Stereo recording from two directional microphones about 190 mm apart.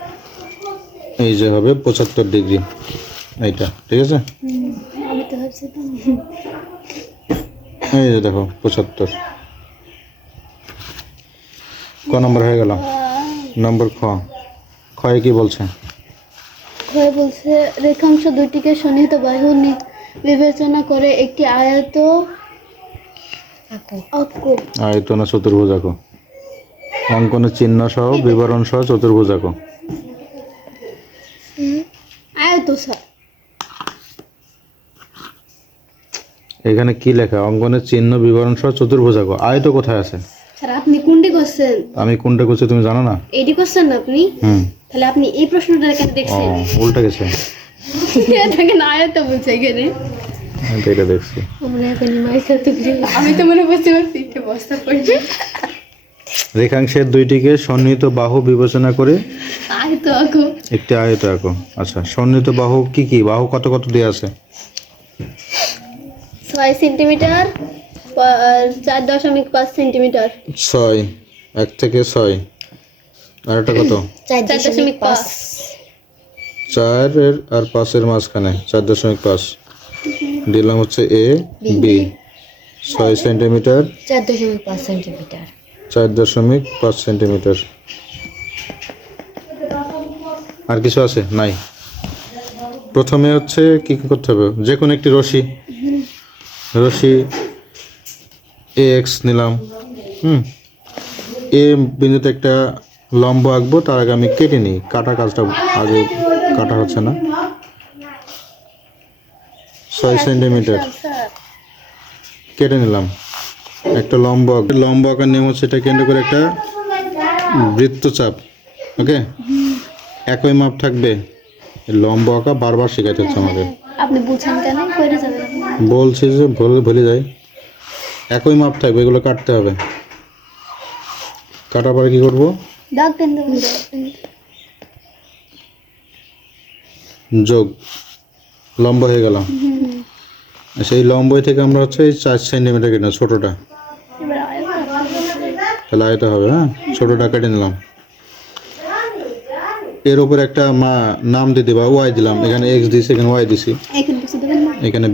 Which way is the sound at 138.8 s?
15° left (ahead or behind).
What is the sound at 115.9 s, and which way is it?
Speech, 50° left (ahead or behind).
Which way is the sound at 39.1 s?
15° right (ahead or behind).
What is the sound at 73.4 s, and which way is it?
Speech, 20° left (ahead or behind).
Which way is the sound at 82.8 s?
15° left (ahead or behind).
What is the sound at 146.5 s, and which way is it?
Speech, 45° left (ahead or behind).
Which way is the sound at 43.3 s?
60° right (ahead or behind).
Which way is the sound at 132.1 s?
25° left (ahead or behind).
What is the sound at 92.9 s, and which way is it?
Speech, centre (ahead or behind).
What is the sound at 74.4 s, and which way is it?
A woman's voice, 65° right (ahead or behind).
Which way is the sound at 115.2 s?
45° left (ahead or behind).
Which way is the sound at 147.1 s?
30° left (ahead or behind).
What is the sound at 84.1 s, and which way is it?
A woman's voice, 40° right (ahead or behind).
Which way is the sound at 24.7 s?
10° right (ahead or behind).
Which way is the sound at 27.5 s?
10° right (ahead or behind).